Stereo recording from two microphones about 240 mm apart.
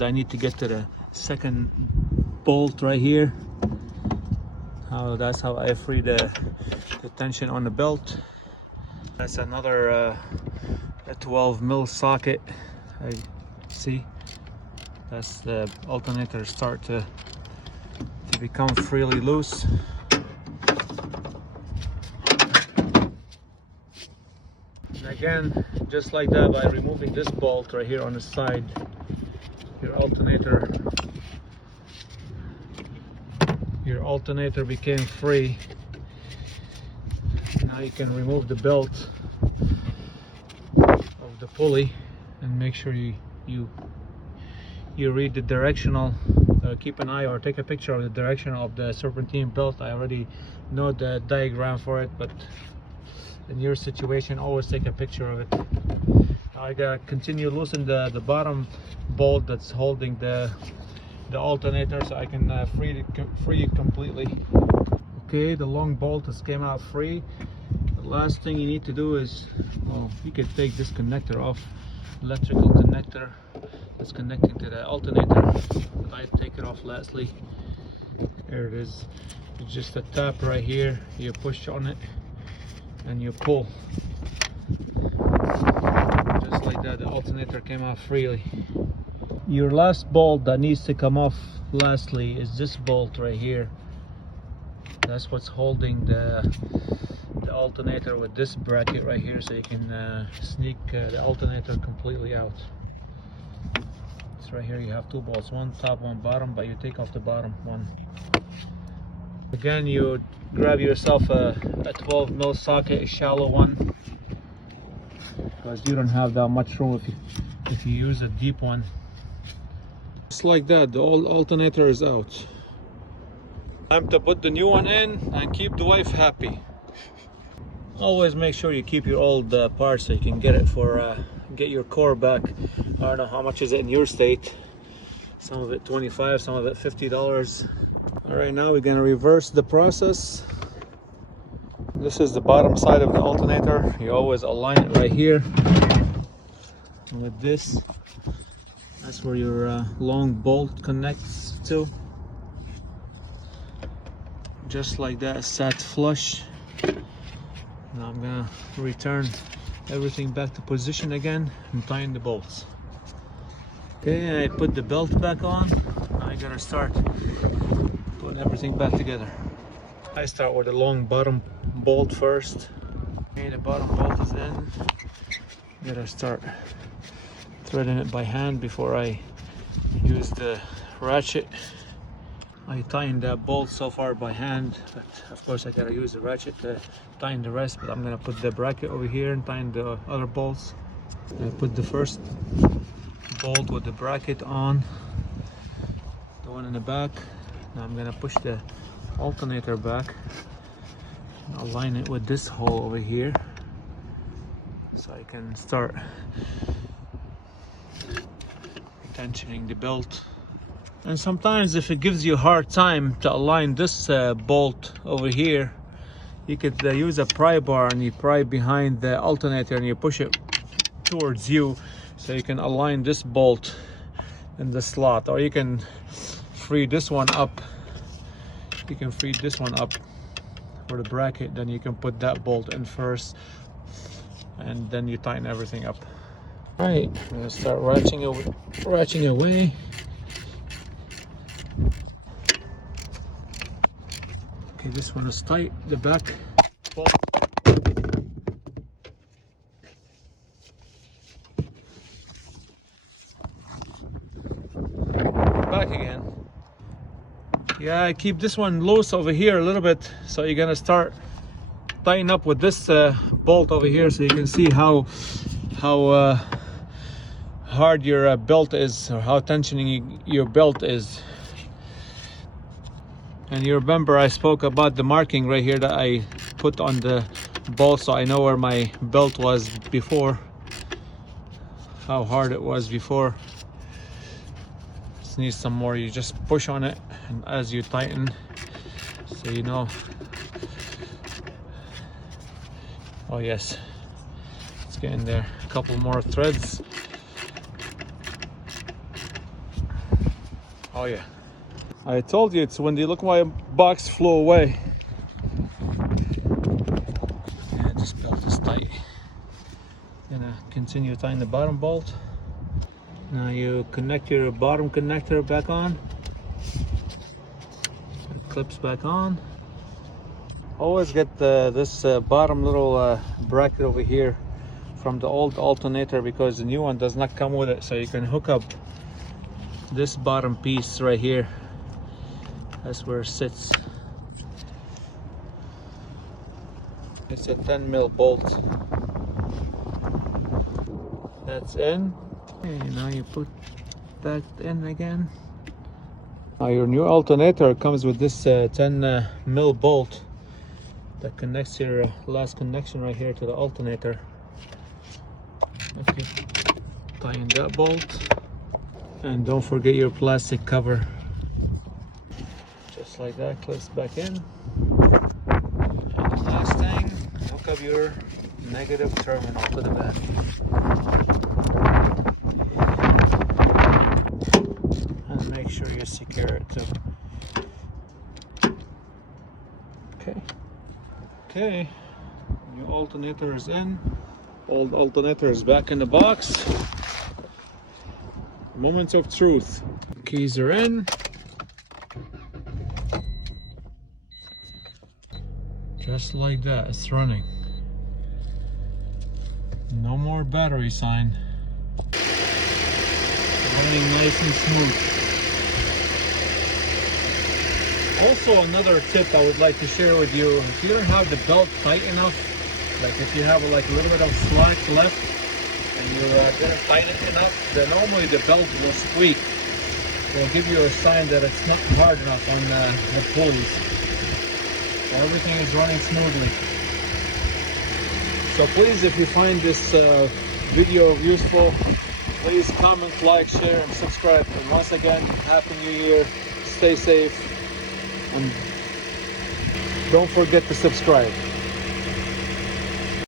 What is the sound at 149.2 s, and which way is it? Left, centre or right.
Speech, centre.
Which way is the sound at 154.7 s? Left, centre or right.
Centre.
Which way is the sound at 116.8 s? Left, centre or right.
Right.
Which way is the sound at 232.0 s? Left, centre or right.
Centre.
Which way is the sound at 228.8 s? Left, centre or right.
Centre.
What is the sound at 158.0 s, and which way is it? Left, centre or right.
Speech, centre.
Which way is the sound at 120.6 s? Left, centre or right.
Right.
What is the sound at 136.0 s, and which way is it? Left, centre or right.
Speech, centre.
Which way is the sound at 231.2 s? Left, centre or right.
Centre.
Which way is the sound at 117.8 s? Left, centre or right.
Centre.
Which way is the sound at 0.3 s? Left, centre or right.
Right.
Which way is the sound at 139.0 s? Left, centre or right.
Right.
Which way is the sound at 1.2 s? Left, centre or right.
Centre.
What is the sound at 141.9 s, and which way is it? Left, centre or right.
Speech, centre.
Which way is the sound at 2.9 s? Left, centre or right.
Centre.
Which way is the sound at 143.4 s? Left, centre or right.
Centre.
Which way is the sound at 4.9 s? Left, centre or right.
Centre.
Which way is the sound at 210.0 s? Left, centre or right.
Centre.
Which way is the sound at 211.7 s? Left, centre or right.
Centre.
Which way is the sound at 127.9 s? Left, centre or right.
Right.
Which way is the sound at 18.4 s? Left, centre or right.
Centre.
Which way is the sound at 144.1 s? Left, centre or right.
Centre.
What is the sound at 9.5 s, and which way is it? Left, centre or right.
Speech, right.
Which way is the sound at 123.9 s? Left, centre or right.
Right.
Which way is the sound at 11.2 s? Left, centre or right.
Right.